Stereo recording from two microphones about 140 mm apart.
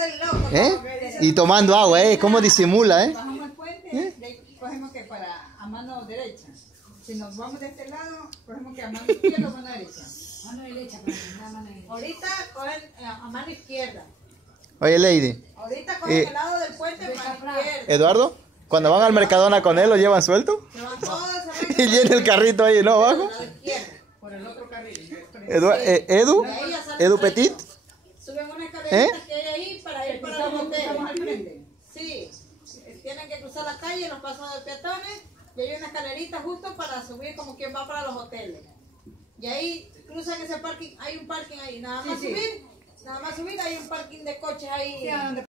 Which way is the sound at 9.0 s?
20° right (ahead or behind).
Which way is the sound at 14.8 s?
15° right (ahead or behind).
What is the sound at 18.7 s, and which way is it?
A man's voice, 15° right (ahead or behind).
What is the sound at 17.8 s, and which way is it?
Speech, 35° right (ahead or behind).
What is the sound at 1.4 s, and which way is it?
A man's voice, 10° right (ahead or behind).